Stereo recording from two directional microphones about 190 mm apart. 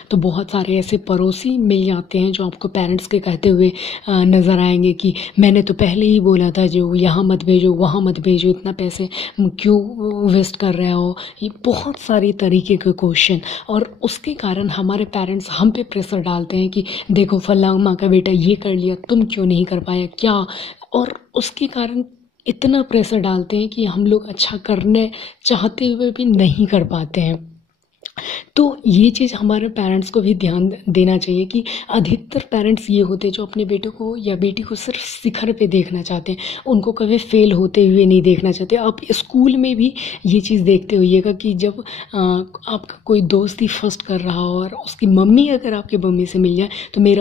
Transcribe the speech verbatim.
तो बहुत सारे ऐसे पड़ोसी मिल जाते हैं जो आपको पेरेंट्स के कहते हुए नज़र आएंगे कि मैंने तो पहले ही बोला था जो यहाँ मत भेजो, वहाँ मत भेजो, इतना पैसे क्यों वेस्ट कर रहे हो। ये बहुत सारी तरीके के क्वेश्चन, और उसके कारण हमारे पेरेंट्स हम पे प्रेशर डालते हैं कि देखो फलां माँ का बेटा ये कर लिया, तुम क्यों नहीं कर पाया क्या, और उसके कारण इतना प्रेशर डालते हैं कि हम लोग अच्छा करने चाहते हुए भी नहीं कर पाते हैं। तो ये चीज़ हमारे पेरेंट्स को भी ध्यान देना चाहिए कि अधिकतर पेरेंट्स ये होते हैं जो अपने बेटे को या बेटी को सिर्फ शिखर पे देखना चाहते हैं, उनको कभी फेल होते हुए नहीं देखना चाहते। आप स्कूल में भी ये चीज़ देखते होइएगा कि जब आ, आपका कोई दोस्त ही फर्स्ट कर रहा हो और उसकी मम्मी अगर आपके मम्मी से मिल जाए तो मेरा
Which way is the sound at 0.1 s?
35° left (ahead or behind).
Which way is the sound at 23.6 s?
30° left (ahead or behind).